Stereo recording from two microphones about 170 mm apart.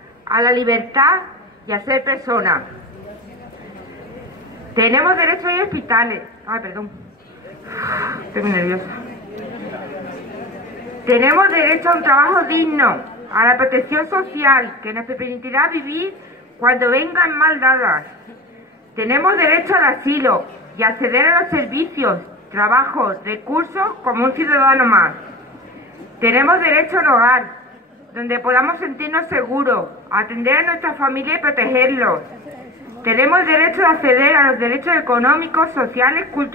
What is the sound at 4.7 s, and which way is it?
A woman's voice, 20° right (ahead or behind).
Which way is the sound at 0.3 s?
20° right (ahead or behind).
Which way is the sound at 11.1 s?
15° right (ahead or behind).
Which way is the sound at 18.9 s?
15° right (ahead or behind).